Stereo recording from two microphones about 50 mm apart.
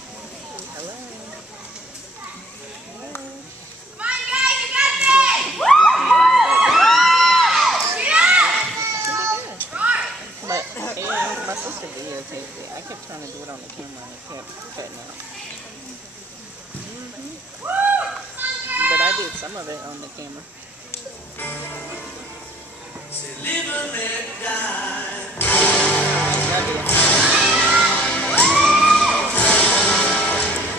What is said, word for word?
Hello. Hello. Come on, guys, you got this! Yeah! But and my sister videotaped it. I kept trying to do it on the camera and it kept cutting out. Mm-hmm. But I did some of it on the camera. Say live and let die.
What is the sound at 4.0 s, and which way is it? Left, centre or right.
Children playing, right.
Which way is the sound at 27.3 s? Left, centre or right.
Centre.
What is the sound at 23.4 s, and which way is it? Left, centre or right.
Music, left.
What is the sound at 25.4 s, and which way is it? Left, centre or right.
Music, left.